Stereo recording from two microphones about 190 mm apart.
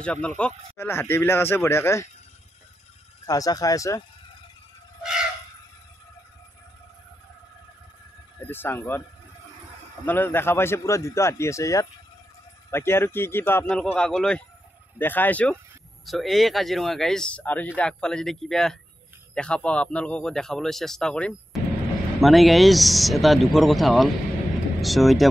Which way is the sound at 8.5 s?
10° left (ahead or behind).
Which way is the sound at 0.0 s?
10° left (ahead or behind).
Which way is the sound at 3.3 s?
20° left (ahead or behind).